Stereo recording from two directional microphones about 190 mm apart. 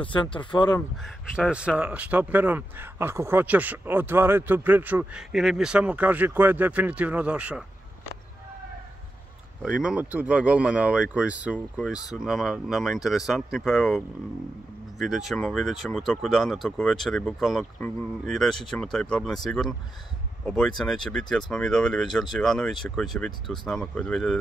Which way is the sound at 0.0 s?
25° left (ahead or behind).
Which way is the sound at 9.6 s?
5° right (ahead or behind).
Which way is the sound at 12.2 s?
Centre (ahead or behind).